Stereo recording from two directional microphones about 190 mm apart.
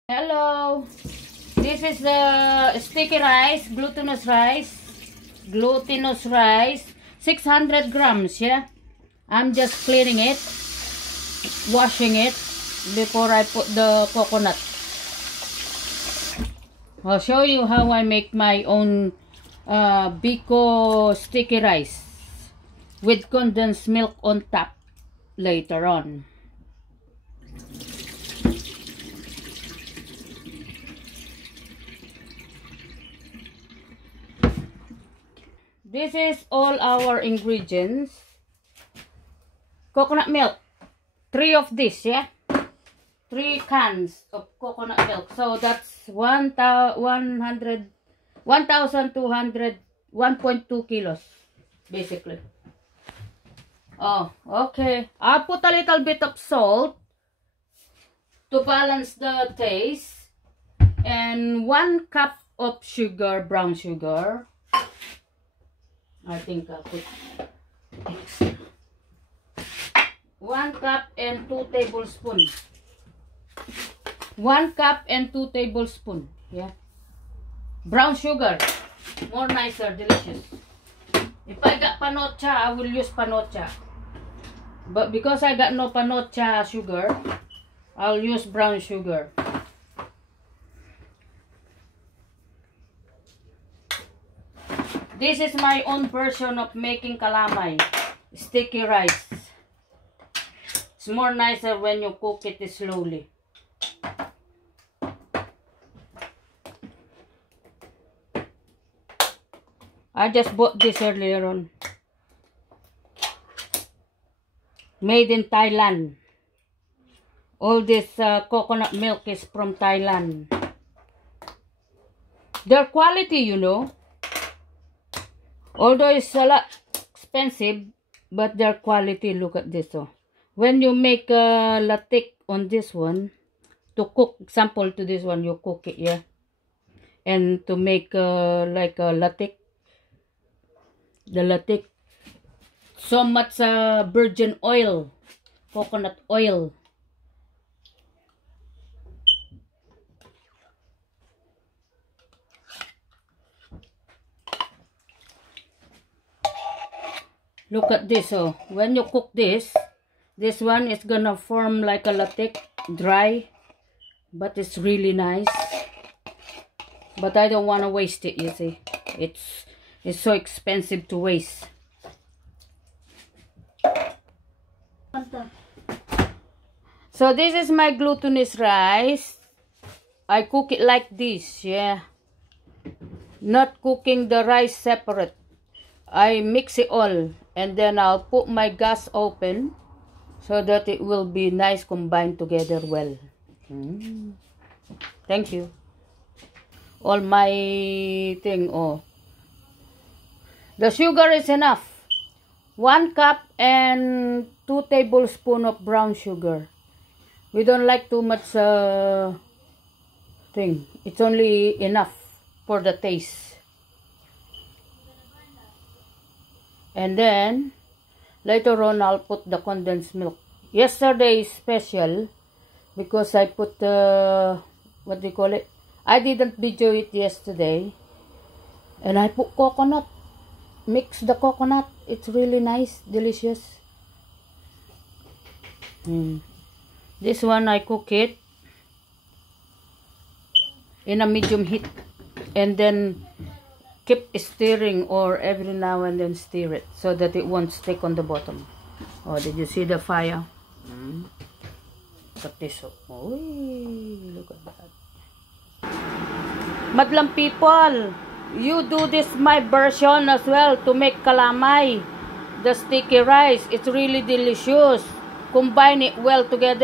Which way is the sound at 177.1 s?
15° right (ahead or behind).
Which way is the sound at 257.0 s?
10° right (ahead or behind).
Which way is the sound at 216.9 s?
5° left (ahead or behind).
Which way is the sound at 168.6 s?
20° left (ahead or behind).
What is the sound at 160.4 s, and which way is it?
Speech, 20° left (ahead or behind).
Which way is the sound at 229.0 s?
15° left (ahead or behind).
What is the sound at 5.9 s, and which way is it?
Speech, 35° left (ahead or behind).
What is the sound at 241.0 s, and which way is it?
Speech, centre (ahead or behind).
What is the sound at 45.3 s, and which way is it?
Speech, 20° left (ahead or behind).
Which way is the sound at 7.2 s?
25° left (ahead or behind).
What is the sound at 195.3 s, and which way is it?
Speech, 5° right (ahead or behind).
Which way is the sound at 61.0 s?
20° left (ahead or behind).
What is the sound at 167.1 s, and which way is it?
Speech, 30° left (ahead or behind).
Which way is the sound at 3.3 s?
65° left (ahead or behind).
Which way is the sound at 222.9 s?
15° left (ahead or behind).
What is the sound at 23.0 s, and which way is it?
Speech, 25° left (ahead or behind).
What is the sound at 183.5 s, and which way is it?
Speech, 5° right (ahead or behind).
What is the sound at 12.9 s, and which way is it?
Speech, 15° left (ahead or behind).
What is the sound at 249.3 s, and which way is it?
Speech, 10° left (ahead or behind).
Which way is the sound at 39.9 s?
10° left (ahead or behind).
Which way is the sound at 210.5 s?
10° left (ahead or behind).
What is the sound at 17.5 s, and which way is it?
Speech, 25° left (ahead or behind).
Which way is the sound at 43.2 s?
15° left (ahead or behind).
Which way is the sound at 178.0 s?
5° right (ahead or behind).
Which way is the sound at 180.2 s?
5° right (ahead or behind).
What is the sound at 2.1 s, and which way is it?
Speech, 30° left (ahead or behind).